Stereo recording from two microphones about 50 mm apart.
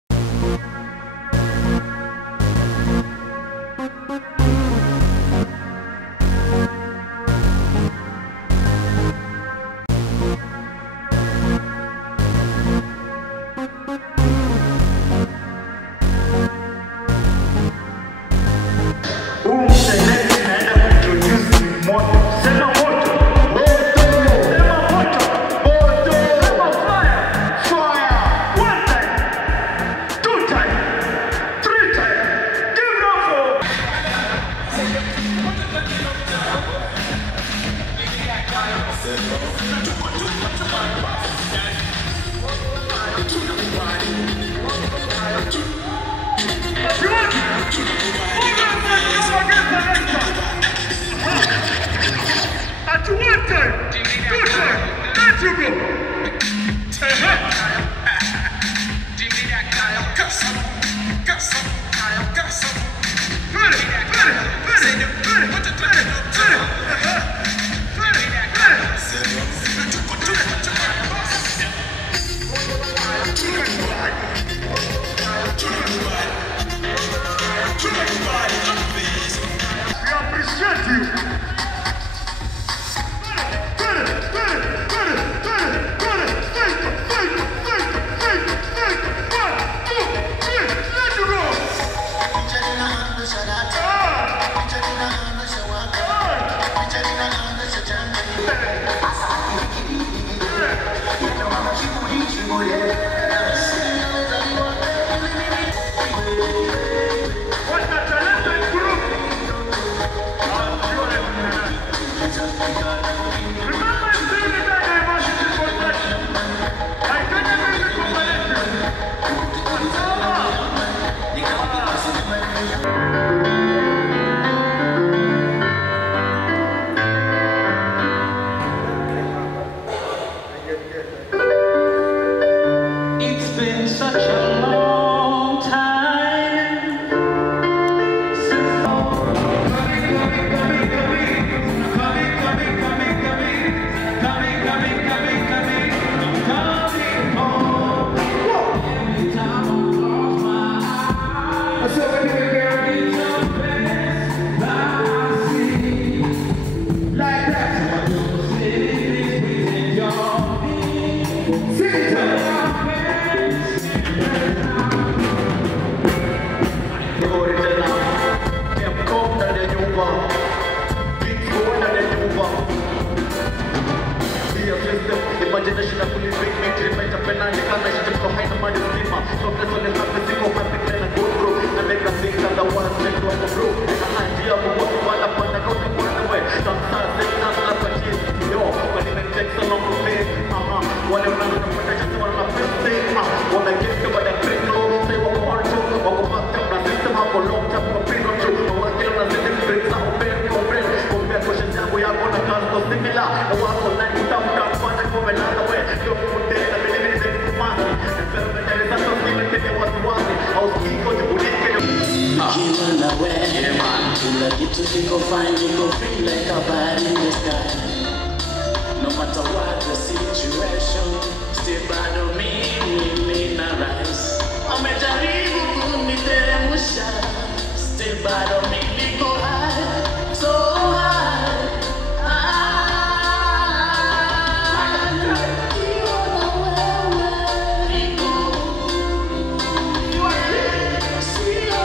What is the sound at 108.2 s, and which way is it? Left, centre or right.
Music, left.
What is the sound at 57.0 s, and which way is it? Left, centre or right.
Music, centre.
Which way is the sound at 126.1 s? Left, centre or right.
Centre.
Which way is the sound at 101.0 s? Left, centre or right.
Left.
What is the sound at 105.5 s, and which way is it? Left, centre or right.
Music, left.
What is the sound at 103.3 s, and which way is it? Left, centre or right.
Music, left.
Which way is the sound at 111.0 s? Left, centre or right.
Left.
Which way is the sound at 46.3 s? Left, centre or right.
Left.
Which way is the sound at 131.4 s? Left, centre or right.
Centre.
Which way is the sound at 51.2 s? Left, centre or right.
Left.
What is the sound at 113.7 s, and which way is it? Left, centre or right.
Music, left.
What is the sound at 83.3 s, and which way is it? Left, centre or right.
Music, centre.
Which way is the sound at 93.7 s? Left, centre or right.
Centre.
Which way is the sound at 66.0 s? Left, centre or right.
Centre.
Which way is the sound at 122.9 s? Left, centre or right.
Left.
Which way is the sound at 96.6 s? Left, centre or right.
Centre.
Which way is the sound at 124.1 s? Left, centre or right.
Centre.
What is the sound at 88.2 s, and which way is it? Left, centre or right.
Music, centre.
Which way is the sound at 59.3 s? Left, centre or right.
Centre.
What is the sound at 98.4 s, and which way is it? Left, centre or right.
Music, left.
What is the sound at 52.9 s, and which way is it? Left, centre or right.
Music, left.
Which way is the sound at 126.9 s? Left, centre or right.
Left.